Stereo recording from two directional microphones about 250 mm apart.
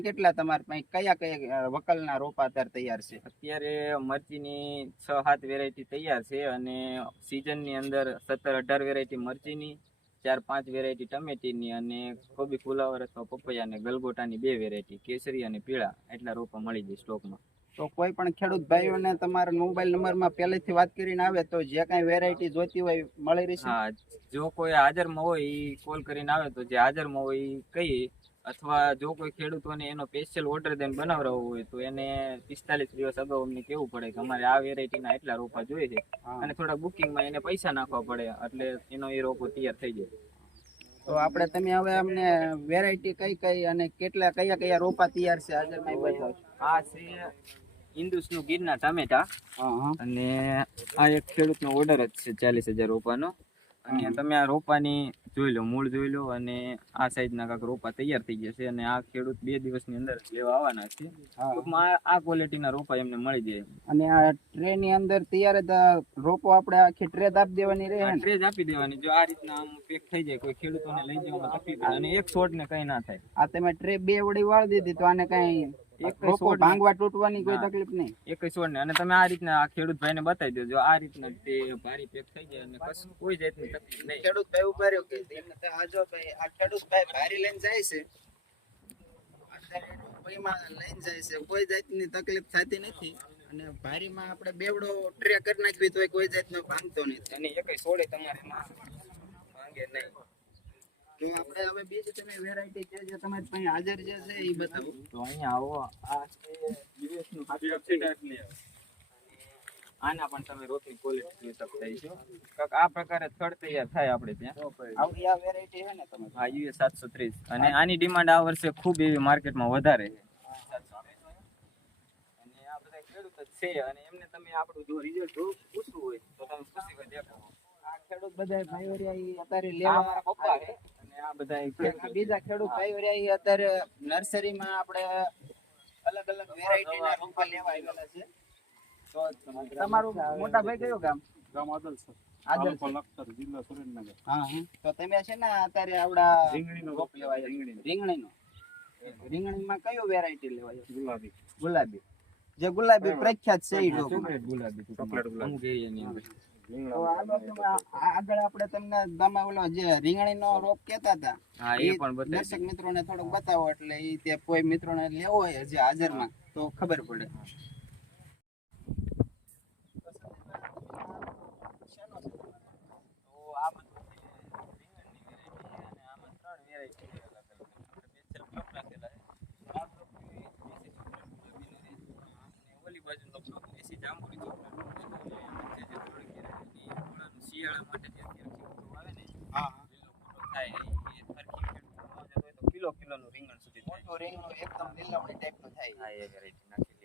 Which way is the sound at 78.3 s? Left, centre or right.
Centre.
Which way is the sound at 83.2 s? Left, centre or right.
Left.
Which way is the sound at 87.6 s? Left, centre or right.
Left.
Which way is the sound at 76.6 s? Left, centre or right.
Centre.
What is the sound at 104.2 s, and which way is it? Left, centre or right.
A man's voice, left.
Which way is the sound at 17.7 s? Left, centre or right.
Centre.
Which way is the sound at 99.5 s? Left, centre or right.
Left.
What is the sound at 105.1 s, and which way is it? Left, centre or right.
Speech, centre.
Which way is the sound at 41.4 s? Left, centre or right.
Centre.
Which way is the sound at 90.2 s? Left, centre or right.
Left.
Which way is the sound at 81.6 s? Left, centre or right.
Left.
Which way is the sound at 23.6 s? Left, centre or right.
Centre.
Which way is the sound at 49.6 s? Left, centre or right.
Right.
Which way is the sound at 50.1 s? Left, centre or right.
Centre.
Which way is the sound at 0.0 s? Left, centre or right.
Centre.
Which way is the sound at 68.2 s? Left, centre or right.
Centre.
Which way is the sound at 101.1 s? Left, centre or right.
Left.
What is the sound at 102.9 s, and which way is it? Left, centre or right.
Speech, left.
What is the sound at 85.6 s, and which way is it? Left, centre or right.
Speech, left.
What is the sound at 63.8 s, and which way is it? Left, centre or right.
Speech, centre.